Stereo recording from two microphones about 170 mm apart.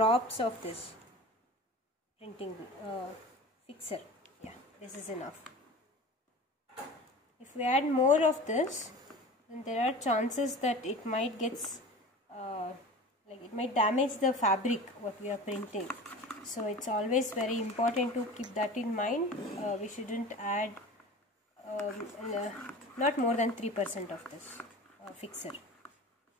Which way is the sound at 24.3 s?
10° left (ahead or behind).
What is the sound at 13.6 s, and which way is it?
Speech, 45° left (ahead or behind).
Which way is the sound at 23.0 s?
45° left (ahead or behind).